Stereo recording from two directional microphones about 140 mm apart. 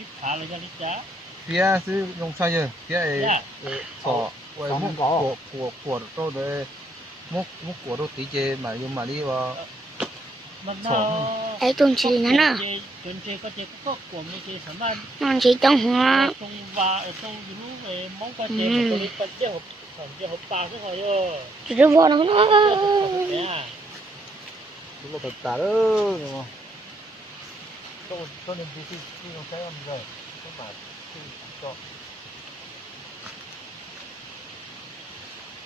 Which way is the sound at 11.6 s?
Centre (ahead or behind).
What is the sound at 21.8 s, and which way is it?
Speech, 25° right (ahead or behind).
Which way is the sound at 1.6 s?
15° right (ahead or behind).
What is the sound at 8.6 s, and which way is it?
Speech, 20° right (ahead or behind).